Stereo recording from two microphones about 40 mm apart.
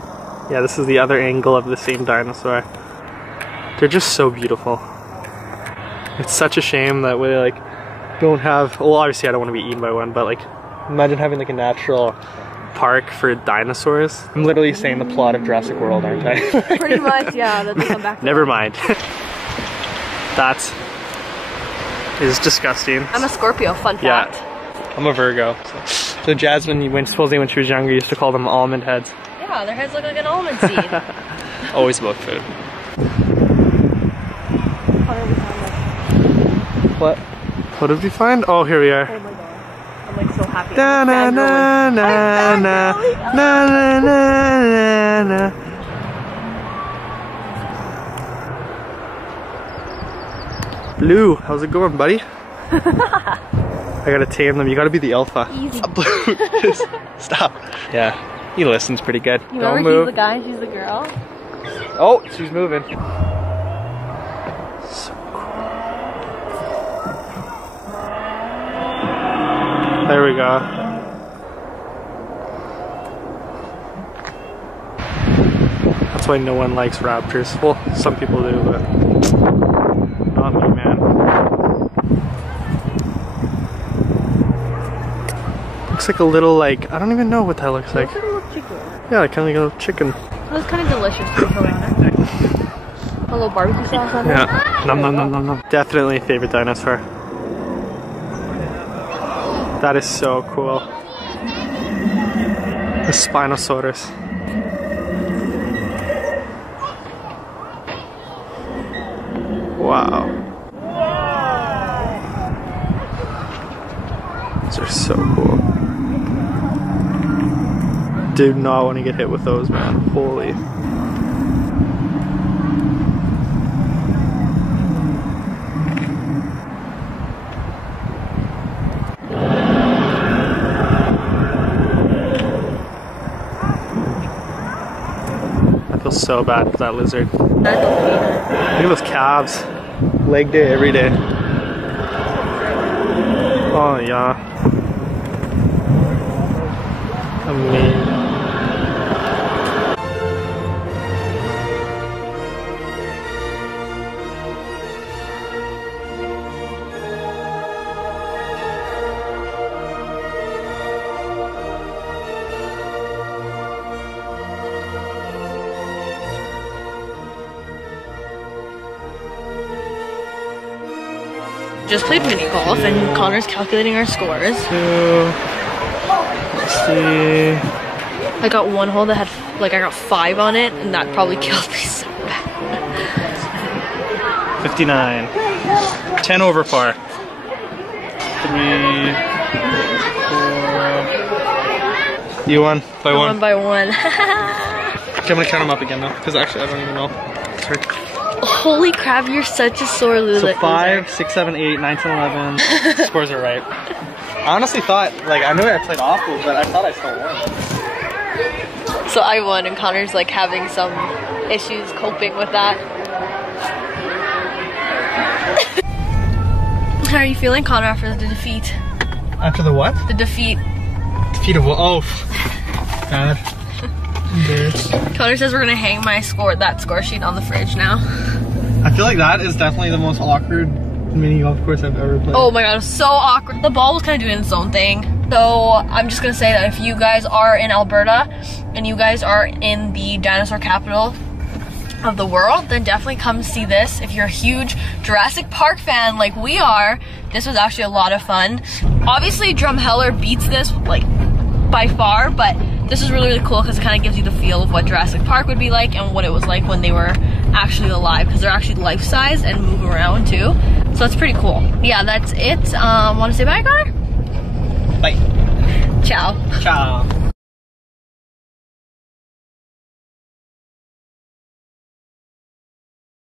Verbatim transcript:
Yeah, this is the other angle of the same dinosaur. They're just so beautiful. It's such a shame that we like don't have, well obviously I don't want to be eaten by one, but like imagine having like a natural park for dinosaurs. I'm literally saying the plot of Jurassic World, aren't I? Pretty much, yeah, that they come back. Never mind. That is disgusting. I'm a Scorpio, fun fact. Yeah, I'm a Virgo. So, so Jasmine, when, supposedly when she was younger, used to call them almond heads. Yeah, their heads look like an almond seed. Always about food. What? What did we find? Oh, here we are. Oh my god. I'm like so happy. Da na na na na na na na na. Blue, how's it going, buddy? I gotta tame them. You gotta be the alpha. Easy. Blue, just stop. Yeah, he listens pretty good. You Don't move. He's the guy, she's the girl. Oh, she's moving. So cool. There we go. That's why no one likes raptors. Well, some people do, but not me, man. Looks like a little, like, I don't even know what that looks like. It looks like a little chicken. Yeah, like kind of like a little chicken. It was kind of delicious to go around it. A little barbecue sauce on it. Yeah. Nom nom nom nom nom. Definitely favorite dinosaur. That is so cool. The Spinosaurus. Wow. These are so cool. Do not want to get hit with those, man. Holy. I feel so bad for that lizard. Look at those calves. Leg day every day. Oh yeah. Amazing. Just played mini golf and Connor's calculating our scores. Two. Let's see. I got one hole that had, like, I got five on it, and that probably killed me so bad. fifty-nine. ten over par. Three. Four. You won by one. One by one. Okay, I'm gonna count them up again though, because actually I don't even know. Sorry. Holy crap, you're such a sore loser. So five, six, seven, eight, nine, ten, eleven. Scores are right. I honestly thought, like, I knew I played awful, but I thought I still won. So I won, and Connor's like having some issues coping with that. How are you feeling, Connor, after the defeat? After the what? The defeat. Defeat of what? Oh, bad. Connor says we're gonna hang my score, that score sheet on the fridge now. I feel like that is definitely the most awkward mini golf course I've ever played. Oh my god, it was so awkward. The ball was kind of doing its own thing. So I'm just gonna say that if you guys are in Alberta and you guys are in the dinosaur capital of the world, then definitely come see this. If you're a huge Jurassic Park fan like we are, this was actually a lot of fun. Obviously Drumheller beats this like by far, but this is really, really cool because it kind of gives you the feel of what Jurassic Park would be like and what it was like when they were actually alive, because they're actually life-size and move around too. So it's pretty cool. Yeah, that's it. Um, want to say bye, Connor? Bye. Ciao. Ciao.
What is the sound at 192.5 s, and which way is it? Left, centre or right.
Speech, centre.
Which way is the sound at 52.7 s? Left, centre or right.
Right.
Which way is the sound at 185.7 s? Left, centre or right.
Left.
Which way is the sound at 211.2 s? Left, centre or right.
Centre.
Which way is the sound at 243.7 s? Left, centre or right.
Left.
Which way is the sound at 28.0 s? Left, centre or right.
Left.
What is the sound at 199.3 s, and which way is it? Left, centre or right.
Speech, centre.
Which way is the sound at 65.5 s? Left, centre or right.
Centre.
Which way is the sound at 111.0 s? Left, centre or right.
Right.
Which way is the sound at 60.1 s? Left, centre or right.
Left.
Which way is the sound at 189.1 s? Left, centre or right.
Left.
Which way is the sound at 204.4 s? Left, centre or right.
Centre.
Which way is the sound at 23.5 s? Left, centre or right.
Centre.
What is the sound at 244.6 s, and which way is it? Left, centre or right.
A woman's voice, centre.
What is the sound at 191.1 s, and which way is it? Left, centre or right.
Speech, left.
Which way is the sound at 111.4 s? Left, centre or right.
Right.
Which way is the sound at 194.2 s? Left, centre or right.
Left.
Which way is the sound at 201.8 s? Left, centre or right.
Centre.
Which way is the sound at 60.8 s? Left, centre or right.
Left.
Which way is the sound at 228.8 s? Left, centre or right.
Right.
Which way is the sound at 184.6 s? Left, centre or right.
Centre.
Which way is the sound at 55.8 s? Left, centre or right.
Left.